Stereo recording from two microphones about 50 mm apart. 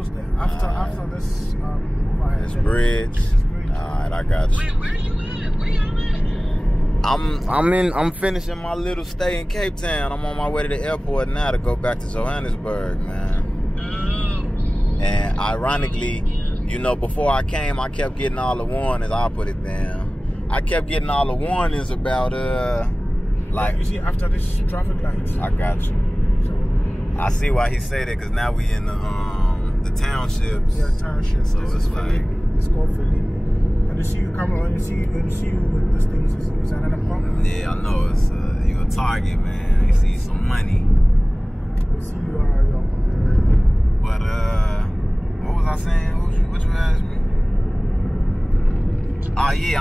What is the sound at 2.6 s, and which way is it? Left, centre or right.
Speech, left.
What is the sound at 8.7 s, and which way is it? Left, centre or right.
Speech, centre.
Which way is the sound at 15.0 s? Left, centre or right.
Left.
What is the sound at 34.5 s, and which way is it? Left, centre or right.
Speech, left.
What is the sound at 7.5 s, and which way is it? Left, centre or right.
A man's voice, right.